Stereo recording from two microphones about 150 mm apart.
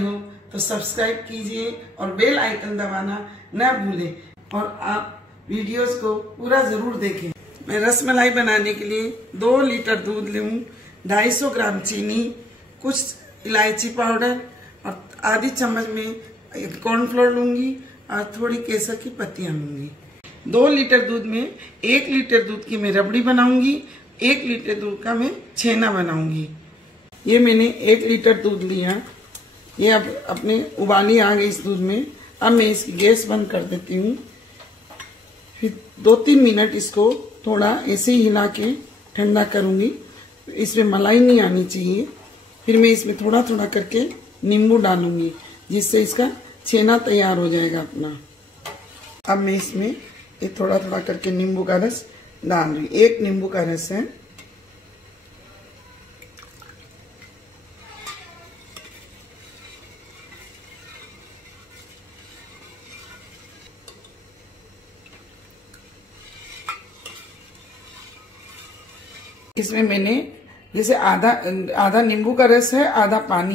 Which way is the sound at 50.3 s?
30° left (ahead or behind).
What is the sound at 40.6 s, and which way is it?
Speech, 25° left (ahead or behind).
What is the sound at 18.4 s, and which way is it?
Speech, 10° right (ahead or behind).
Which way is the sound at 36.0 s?
25° left (ahead or behind).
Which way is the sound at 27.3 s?
25° left (ahead or behind).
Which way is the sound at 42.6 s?
50° left (ahead or behind).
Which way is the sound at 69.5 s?
25° left (ahead or behind).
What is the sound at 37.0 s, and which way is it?
Speech, 25° left (ahead or behind).